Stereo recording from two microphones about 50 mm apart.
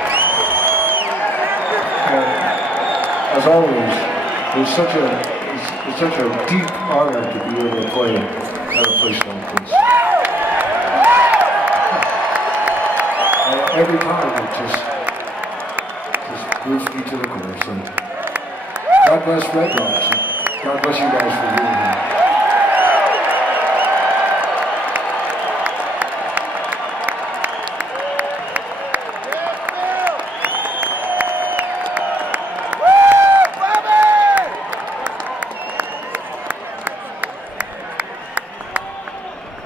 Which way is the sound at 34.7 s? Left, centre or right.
Right.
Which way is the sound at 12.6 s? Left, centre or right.
Right.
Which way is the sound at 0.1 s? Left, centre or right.
Right.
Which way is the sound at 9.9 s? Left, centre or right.
Right.